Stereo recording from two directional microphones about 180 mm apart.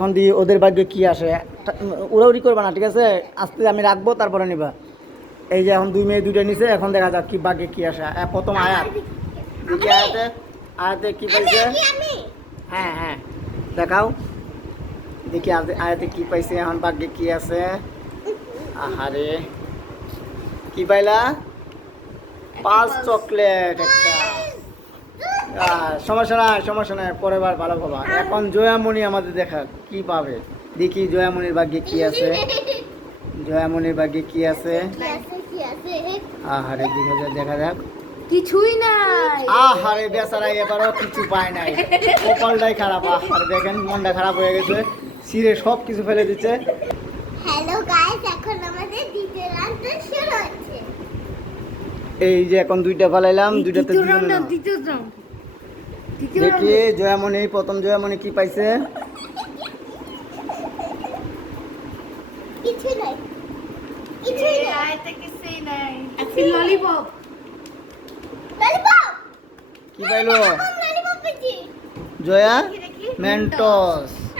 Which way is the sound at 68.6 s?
25° right (ahead or behind).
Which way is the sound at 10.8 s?
10° left (ahead or behind).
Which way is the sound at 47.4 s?
55° right (ahead or behind).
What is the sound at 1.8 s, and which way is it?
Speech, 30° right (ahead or behind).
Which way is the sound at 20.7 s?
Centre (ahead or behind).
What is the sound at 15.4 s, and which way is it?
Speech, 5° right (ahead or behind).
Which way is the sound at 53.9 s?
45° left (ahead or behind).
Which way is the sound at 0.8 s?
Centre (ahead or behind).